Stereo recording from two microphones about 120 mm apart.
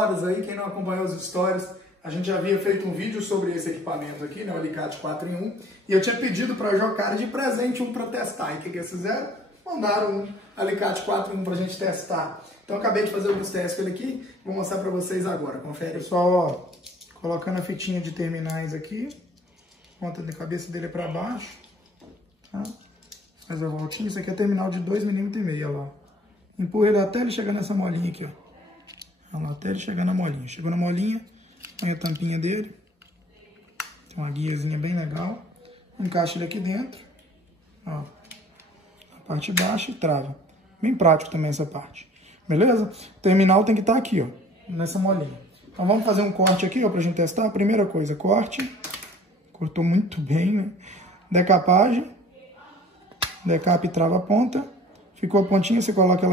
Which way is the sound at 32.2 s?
70° right (ahead or behind).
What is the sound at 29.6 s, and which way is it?
Speech, 80° right.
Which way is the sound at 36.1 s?
55° right (ahead or behind).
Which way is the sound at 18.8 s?
30° right (ahead or behind).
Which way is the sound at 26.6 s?
50° right (ahead or behind).